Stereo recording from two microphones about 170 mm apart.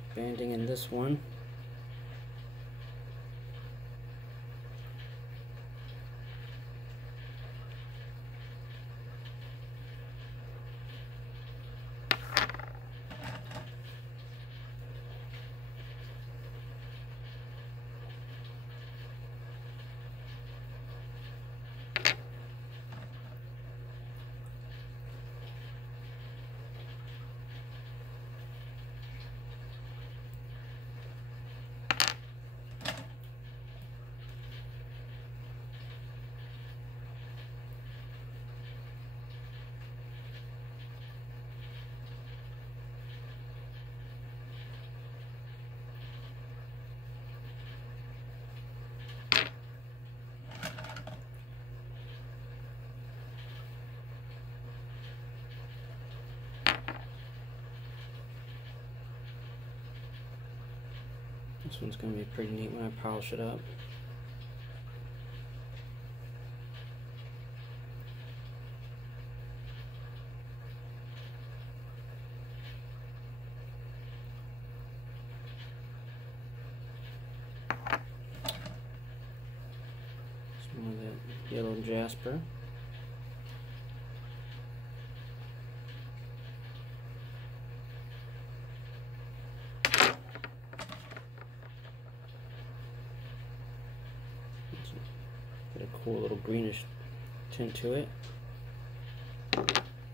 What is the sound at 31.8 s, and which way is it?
Coin, 70° left (ahead or behind).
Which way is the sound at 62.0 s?
40° right (ahead or behind).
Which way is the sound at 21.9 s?
65° left (ahead or behind).